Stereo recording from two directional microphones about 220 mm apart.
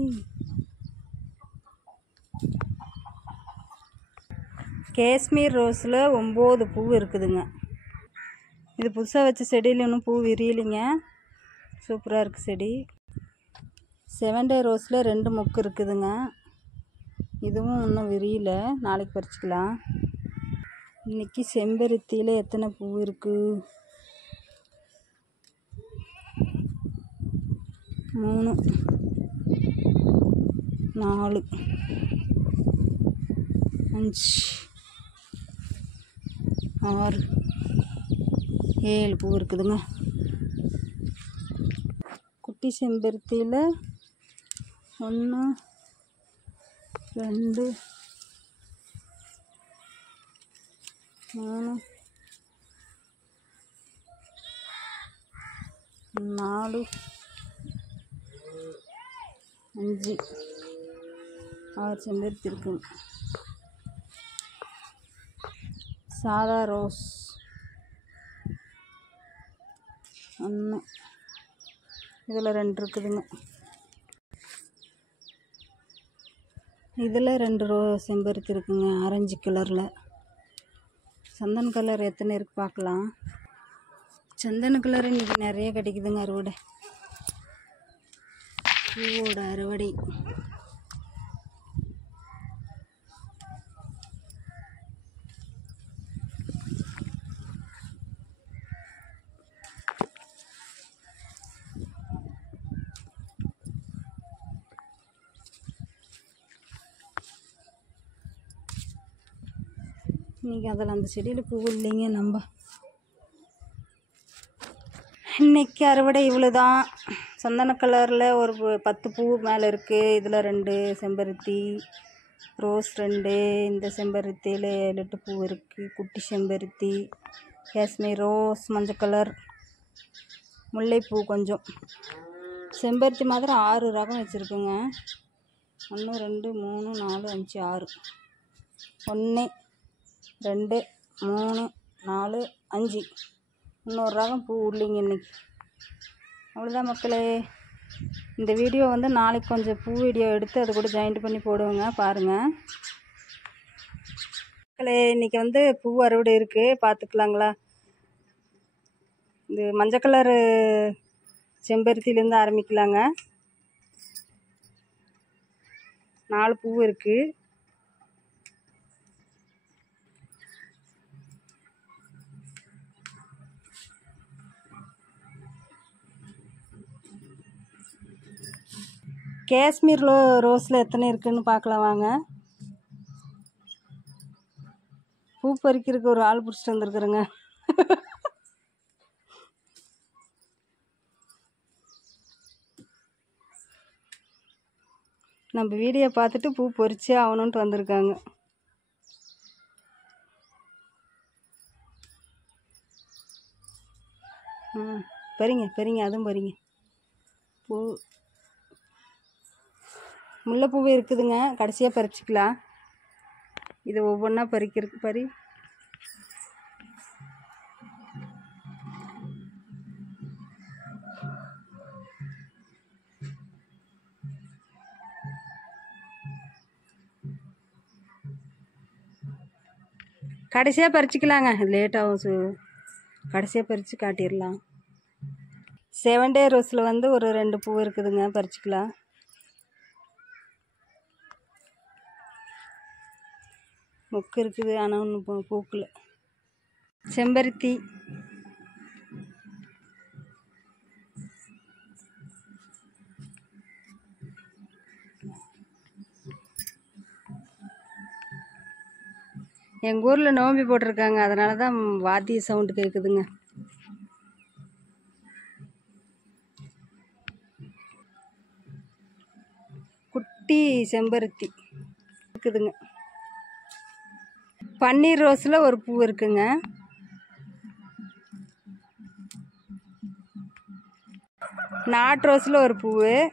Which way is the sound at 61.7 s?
35° right (ahead or behind).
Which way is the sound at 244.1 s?
Centre (ahead or behind).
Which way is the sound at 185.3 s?
5° right (ahead or behind).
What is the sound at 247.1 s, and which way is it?
Speech, centre (ahead or behind).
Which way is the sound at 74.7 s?
65° right (ahead or behind).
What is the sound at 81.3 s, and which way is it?
Speech, 20° right (ahead or behind).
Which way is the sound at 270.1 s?
Centre (ahead or behind).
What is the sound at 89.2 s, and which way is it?
Speech, 30° right (ahead or behind).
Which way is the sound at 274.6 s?
Centre (ahead or behind).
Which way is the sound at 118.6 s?
10° right (ahead or behind).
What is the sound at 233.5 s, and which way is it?
Speech, 10° left (ahead or behind).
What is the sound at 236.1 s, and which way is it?
Speech, centre (ahead or behind).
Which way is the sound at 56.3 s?
10° right (ahead or behind).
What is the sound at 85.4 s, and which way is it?
Speech, 30° right (ahead or behind).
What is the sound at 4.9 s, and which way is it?
Speech, centre (ahead or behind).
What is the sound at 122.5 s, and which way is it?
Speech, 5° right (ahead or behind).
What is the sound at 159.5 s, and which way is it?
Speech, 5° right (ahead or behind).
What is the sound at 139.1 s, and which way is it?
A woman's voice, 20° right (ahead or behind).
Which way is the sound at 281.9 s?
Centre (ahead or behind).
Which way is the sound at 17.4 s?
10° right (ahead or behind).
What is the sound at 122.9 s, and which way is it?
Mantra, centre (ahead or behind).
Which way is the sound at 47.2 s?
15° right (ahead or behind).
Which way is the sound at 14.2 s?
15° right (ahead or behind).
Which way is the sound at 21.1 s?
15° right (ahead or behind).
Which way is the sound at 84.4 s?
40° right (ahead or behind).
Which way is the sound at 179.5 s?
10° right (ahead or behind).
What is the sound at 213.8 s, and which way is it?
Speech, 5° right (ahead or behind).